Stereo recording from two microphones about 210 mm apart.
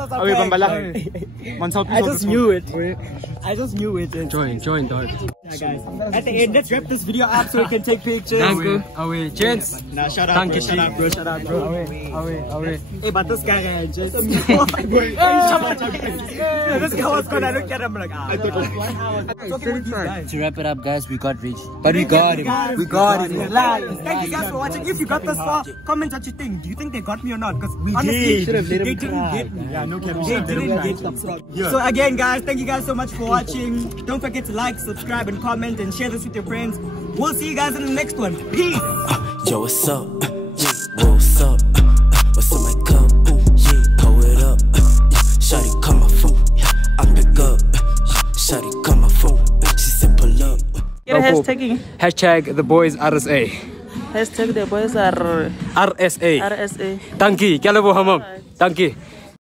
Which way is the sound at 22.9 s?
10° right (ahead or behind).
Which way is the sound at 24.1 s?
Centre (ahead or behind).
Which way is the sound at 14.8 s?
45° right (ahead or behind).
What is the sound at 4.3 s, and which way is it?
Speech, 25° right (ahead or behind).